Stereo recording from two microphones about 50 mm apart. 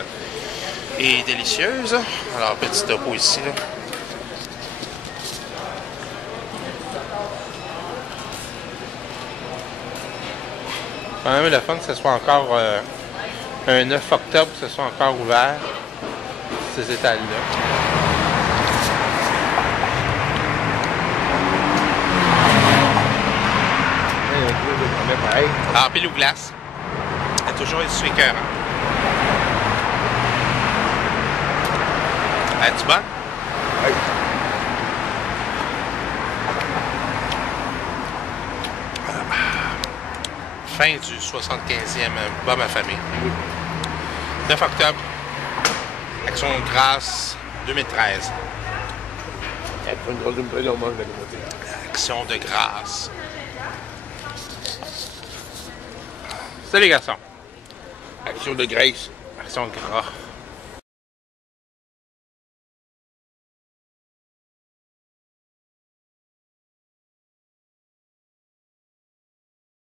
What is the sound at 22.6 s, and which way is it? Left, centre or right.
Vehicle, right.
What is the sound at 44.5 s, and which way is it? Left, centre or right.
Speech, centre.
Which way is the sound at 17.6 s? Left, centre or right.
Left.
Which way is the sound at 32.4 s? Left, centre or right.
Centre.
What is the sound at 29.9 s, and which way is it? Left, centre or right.
Vehicle, centre.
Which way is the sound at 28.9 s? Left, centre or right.
Centre.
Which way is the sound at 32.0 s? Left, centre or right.
Centre.